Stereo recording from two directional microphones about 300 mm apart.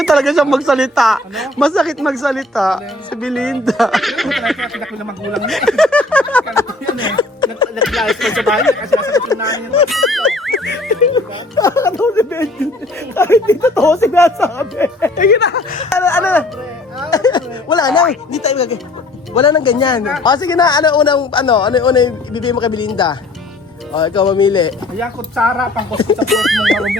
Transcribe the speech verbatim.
Talaga siya magsalita. Masakit magsalita. Si Belinda. Kasi ako na magulang niya. Naglayas pa sa bahay kasi nasagot yung namin niya. Nakakatawa si Benji. Kahit di totoo sinasabi. Ano, ano na? Wala na. Hindi tayo magagay. Wala nang ganyan. O sige na. Ano unang, ano, ano unang ibibigay mo kay Belinda? O ikaw mamili. Ayan, kutsara pang kusot sa puwet mong marumi.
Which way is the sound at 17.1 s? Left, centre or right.
Centre.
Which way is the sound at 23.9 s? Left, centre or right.
Centre.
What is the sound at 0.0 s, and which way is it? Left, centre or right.
Speech, centre.